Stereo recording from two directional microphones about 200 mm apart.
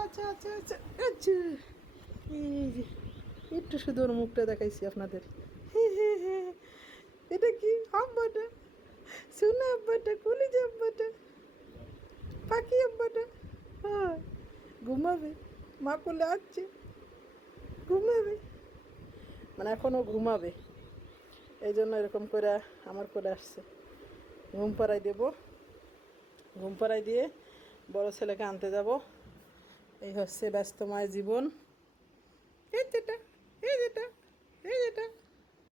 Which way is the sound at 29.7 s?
15° left (ahead or behind).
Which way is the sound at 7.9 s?
Centre (ahead or behind).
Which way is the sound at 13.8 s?
Centre (ahead or behind).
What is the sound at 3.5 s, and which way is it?
Speech, 5° left (ahead or behind).